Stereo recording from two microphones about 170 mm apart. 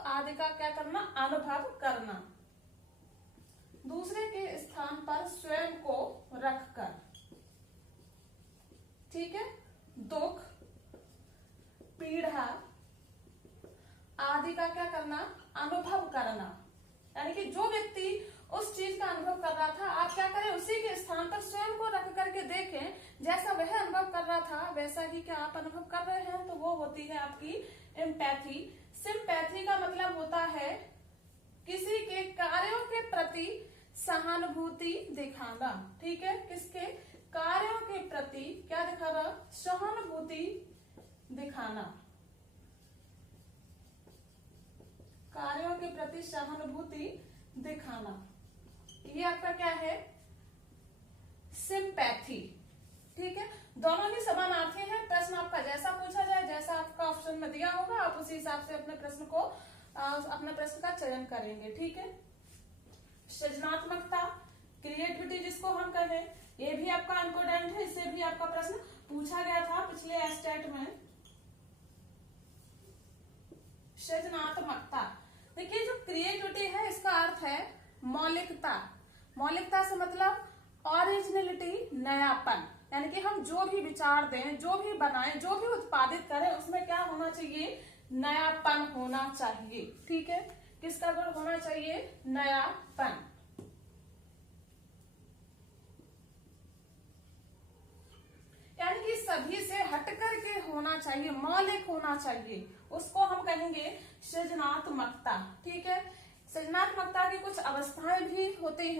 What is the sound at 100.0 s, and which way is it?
A woman's voice, 15° left (ahead or behind).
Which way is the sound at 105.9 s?
20° left (ahead or behind).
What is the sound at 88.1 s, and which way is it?
A woman's voice, 10° left (ahead or behind).